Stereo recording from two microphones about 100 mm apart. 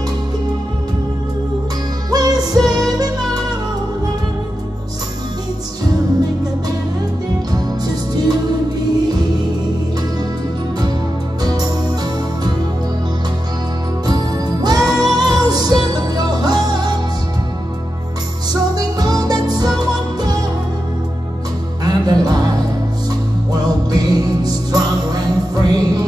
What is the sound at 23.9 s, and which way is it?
Music, 40° right (ahead or behind).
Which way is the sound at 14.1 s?
45° right (ahead or behind).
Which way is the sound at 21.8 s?
40° right (ahead or behind).